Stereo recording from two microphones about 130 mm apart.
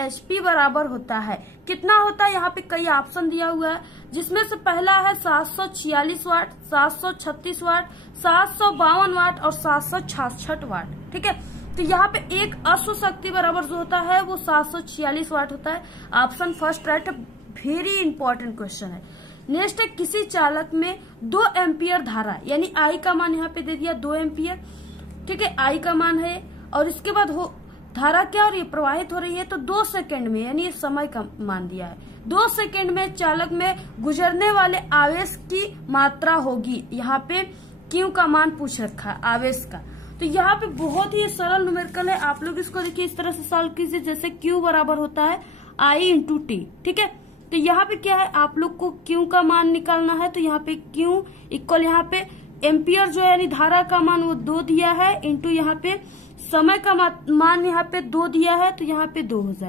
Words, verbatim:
H P बराबर होता है कितना होता है, यहाँ पे कई ऑप्शन दिया हुआ है जिसमें से पहला है सात सौ छियालीस वाट, सात सौ छत्तीस वाट, सात सौ बावन वाट और सात सौ छियासठ वाट। ठीक है, तो यहाँ पे एक अश्व शक्ति बराबर जो होता है वो सात सौ छियालीस वाट होता है। ऑप्शन फर्स्ट राइट है, वेरी इंपॉर्टेंट क्वेश्चन है। नेक्स्ट है किसी चालक में दो एम्पियर धारा, यानी आई का मान यहाँ पे दे दिया दो एम्पियर। ठीक है, आई का मान है और इसके बाद हो धारा क्या और ये प्रवाहित हो रही है तो दो सेकंड में, यानी ये समय का मान दिया है, दो सेकंड में चालक में गुजरने वाले आवेश की मात्रा होगी। यहाँ पे क्यू का मान पूछ रखा है आवेश का, तो यहाँ पे बहुत ही सरल न्यूमेरिकल है। आप लोग इसको देखिए इस तरह से सॉल्व कीजिए जैसे क्यू बराबर होता है आई इंटू टी। ठीक है, तो यहाँ पे क्या है आप लोग को क्यू का मान निकालना है, तो यहाँ पे क्यू इक्वल यहाँ पे एम्पियर जो है यानी धारा का मान वो दो दिया है इंटू यहाँ पे समय का मान यहाँ पे दो दिया है तो यहाँ पे दो हो जाए।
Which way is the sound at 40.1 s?
35° left (ahead or behind).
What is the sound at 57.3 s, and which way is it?
A woman's voice, 30° left (ahead or behind).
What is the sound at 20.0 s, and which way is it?
A woman's voice, 35° left (ahead or behind).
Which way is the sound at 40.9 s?
50° left (ahead or behind).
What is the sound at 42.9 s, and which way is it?
Speech, 50° left (ahead or behind).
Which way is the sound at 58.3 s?
50° left (ahead or behind).